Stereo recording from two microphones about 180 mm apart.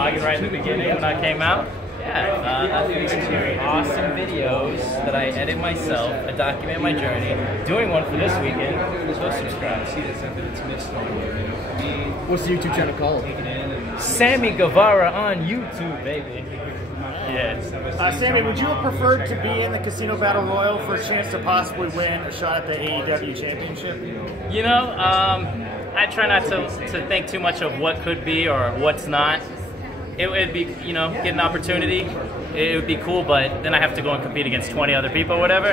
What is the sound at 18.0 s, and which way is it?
Speech, 25° right (ahead or behind).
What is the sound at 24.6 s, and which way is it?
A man's voice, centre (ahead or behind).